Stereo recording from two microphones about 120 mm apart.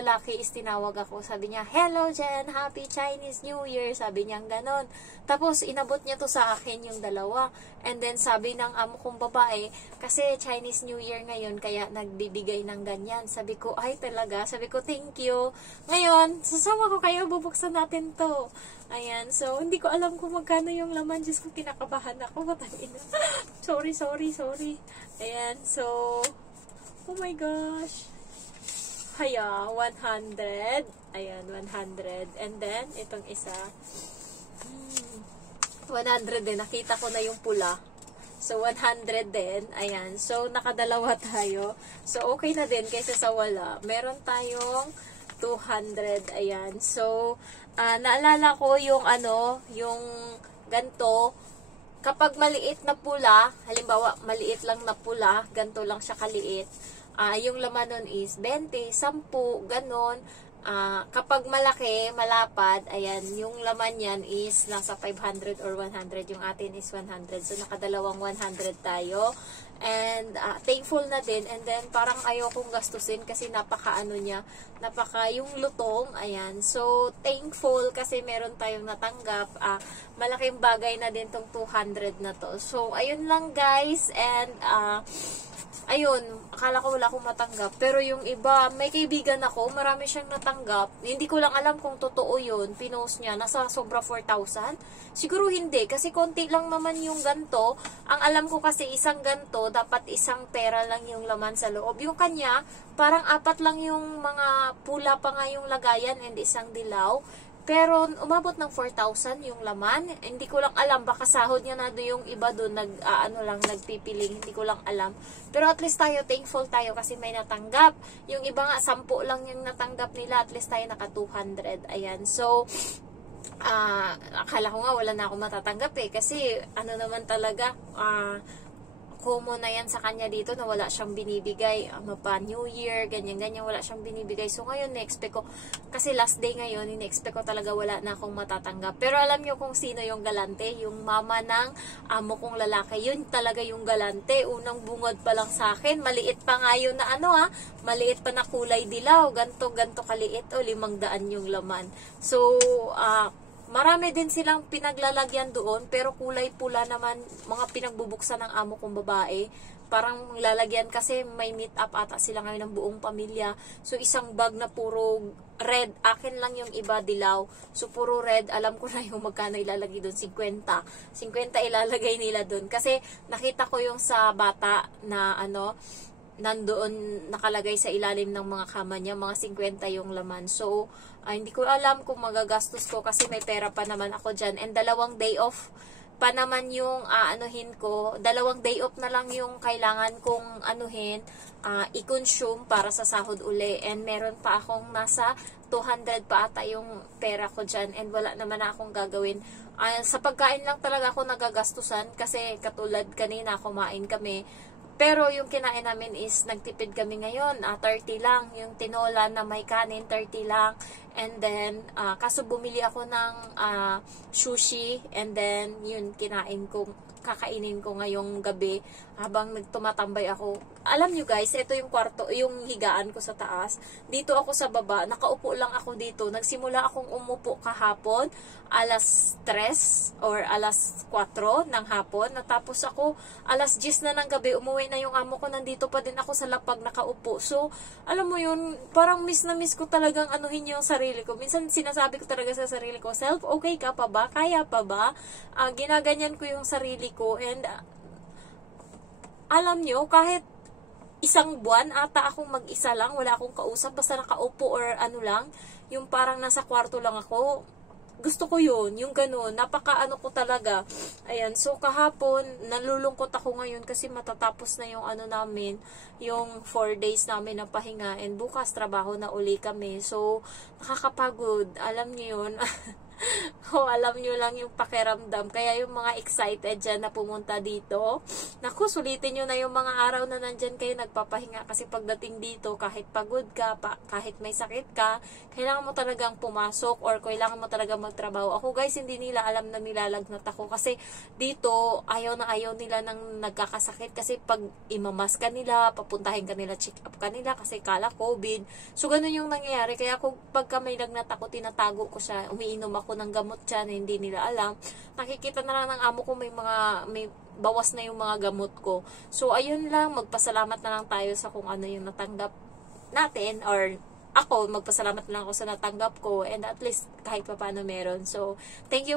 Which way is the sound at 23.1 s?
20° left (ahead or behind).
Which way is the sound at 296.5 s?
20° left (ahead or behind).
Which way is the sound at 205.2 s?
20° left (ahead or behind).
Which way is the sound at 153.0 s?
25° left (ahead or behind).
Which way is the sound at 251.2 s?
20° left (ahead or behind).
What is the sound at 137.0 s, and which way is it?
Speech, 20° left (ahead or behind).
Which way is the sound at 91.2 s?
20° left (ahead or behind).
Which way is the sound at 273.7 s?
15° left (ahead or behind).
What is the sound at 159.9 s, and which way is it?
A woman's voice, 20° left (ahead or behind).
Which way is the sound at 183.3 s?
20° left (ahead or behind).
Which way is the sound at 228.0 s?
20° left (ahead or behind).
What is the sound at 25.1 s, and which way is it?
Speech, 20° left (ahead or behind).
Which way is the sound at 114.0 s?
15° left (ahead or behind).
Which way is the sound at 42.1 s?
20° left (ahead or behind).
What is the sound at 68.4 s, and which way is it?
A woman's voice, 30° left (ahead or behind).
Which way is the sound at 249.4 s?
20° left (ahead or behind).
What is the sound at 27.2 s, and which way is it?
Speech, 20° left (ahead or behind).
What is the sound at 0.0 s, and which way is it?
A woman's voice, 20° left (ahead or behind).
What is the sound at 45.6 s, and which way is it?
A woman's voice, 25° left (ahead or behind).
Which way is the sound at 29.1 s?
20° left (ahead or behind).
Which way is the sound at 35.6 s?
20° left (ahead or behind).